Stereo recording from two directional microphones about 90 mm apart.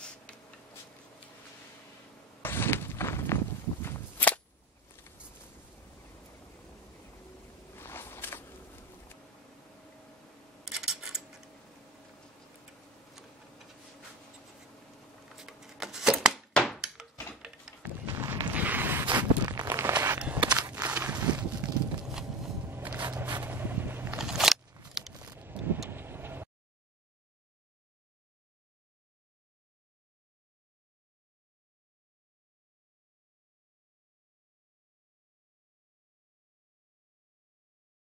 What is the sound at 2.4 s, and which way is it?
Walk, 25° left (ahead or behind).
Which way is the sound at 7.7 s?
25° left (ahead or behind).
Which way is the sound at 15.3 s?
5° right (ahead or behind).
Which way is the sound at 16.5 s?
5° left (ahead or behind).